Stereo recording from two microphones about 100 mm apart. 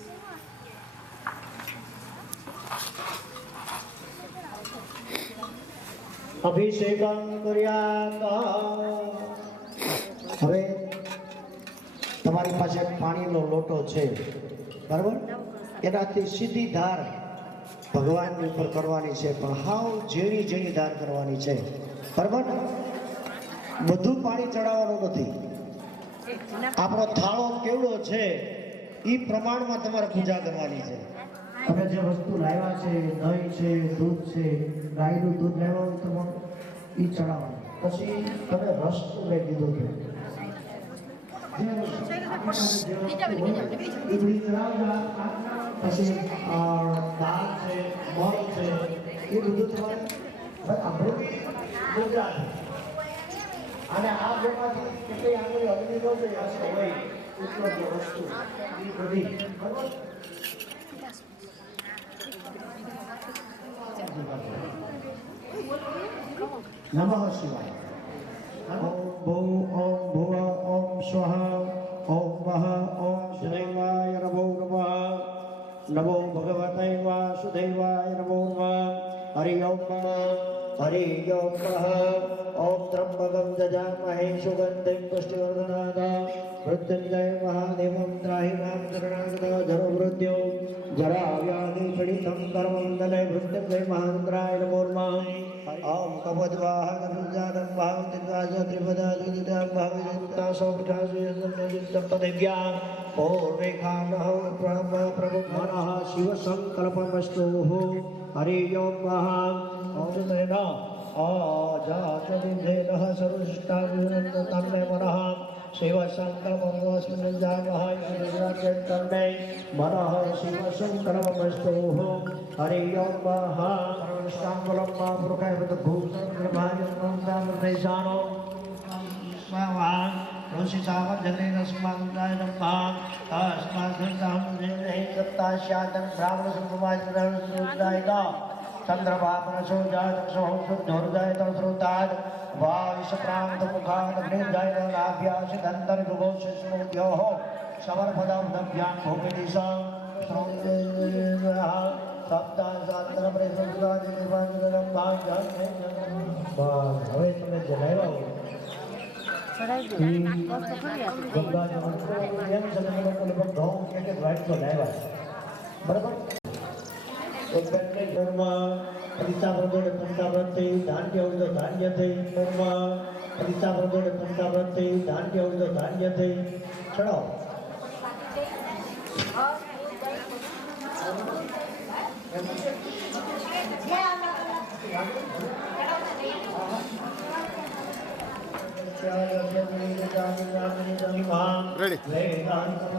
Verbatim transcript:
अभिषेकं कर्यात હવે તમારી પાસે પાણીનો લોટો છે બરાબર એનાથી સીધી ધાર ભગવાનની ઉપર કરવાની છે પણ હાવ ઝીણી ઝીણી ધાર કરવાની છે બરાબર બધું પાણી ચડાવવાનું નથી આપણો થાળો કેવડો છે એ પ્રમાણમાં તમારે પૂજા કરવાની છે અમે જે વસ્તુ લાવ્યા છે દહીં છે દૂધ છે ગાયનું દૂધ લાવ્યા હોય તમારું એ ચડાવવાનું પછી તમે રસ લઈ દીધો છે પછી દાળ છે મગ છે એ બધું તમારે અને આ જેમાંથી કેટલી આંગળી અગ્નિ નો છે વસ્તુ એ બધી બરાબર नमः शिवाय ओम भू ओम भुव ओम स्वः ओम वः ओम सुदेवाय नमो नमः नमो भगवते वासुदेवाय नमो नमः हरि ओम हरि ओम ओम त्र्यंबकं यजामहे सुगन्धिं पुष्टिवर्धनाय मृत्युंजय महादेवं त्राहिमां शरणागतः जरोमृत्यो जराव्याधि पीडितं कर्ममण्डले मृत्युंजय महारुद्राय नमो नमः ओम कपद्वाहनं जातं भावतिद्वाज त्रिपदा द्विदितां भावयन्ता सौपठासुयसंयोजितपदेव्यां पूर्वेखानः प्रभुमनः शिवसङ्कल्पमस्तु हरि ओम ओम तेन आजातविधेनः सर्वशिष्टाभिनन्दतन्मे मनः शिवसङ्कल्पमस्मिन् जामः तन्मे मनः शिवसङ्कल्पमस्तु हरि ओम सर्वष्टाङ्गुलं मा पुरुखाय भूषणं दामृतेशानो स्वाहा ऋषिसावजनेनस्मान्ताय नमः अस्माकं देवैकत्तास्यादं ब्राह्मणसम्प्रदायदा चंद्रभापनसो जातसो शुद्धोर्जायत श्रोताद वायुषप्रान्त मुखाद अग्निर्जायत नाभ्यासिदन्तर जुगोषस्मोद्योः समर्पदब्दभ्यां भूमिदिशं श्रोतेः सप्तासात्र प्रेसुरादि निर्वाचनं भाग्यं હવે તમે જણાવ્યા ગંગા જમન એમ સમય લોકો લગભગ ઘઉં એક એક વાઇટ તો લાવ્યા બરાબર એક બેટને ઘરમાં પતિતા પ્રદોડે પંચાવ્રત થઈ ધાન્ય ઉદો ધાન્ય થઈ ઘરમાં પતિતા પ્રદોડે પંચાવ્રત થઈ ધાન્ય ઉદો ધાન્ય થઈ ચડાવો Ready.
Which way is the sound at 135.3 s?
5° left (ahead or behind).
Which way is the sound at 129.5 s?
5° right (ahead or behind).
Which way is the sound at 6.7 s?
30° right (ahead or behind).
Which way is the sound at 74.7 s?
50° right (ahead or behind).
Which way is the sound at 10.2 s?
35° right (ahead or behind).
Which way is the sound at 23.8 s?
30° right (ahead or behind).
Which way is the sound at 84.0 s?
50° left (ahead or behind).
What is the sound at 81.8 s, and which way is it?
Mantra, 50° left (ahead or behind).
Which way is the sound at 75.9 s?
50° right (ahead or behind).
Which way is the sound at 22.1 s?
35° right (ahead or behind).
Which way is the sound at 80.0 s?
50° left (ahead or behind).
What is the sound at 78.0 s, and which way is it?
Mantra, 50° right (ahead or behind).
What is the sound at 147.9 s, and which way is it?
A man's voice, 25° right (ahead or behind).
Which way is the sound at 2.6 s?
15° left (ahead or behind).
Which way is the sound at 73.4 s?
50° right (ahead or behind).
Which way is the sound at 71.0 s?
40° right (ahead or behind).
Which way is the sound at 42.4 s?
10° left (ahead or behind).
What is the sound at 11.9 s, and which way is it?
Cutlery, 35° right (ahead or behind).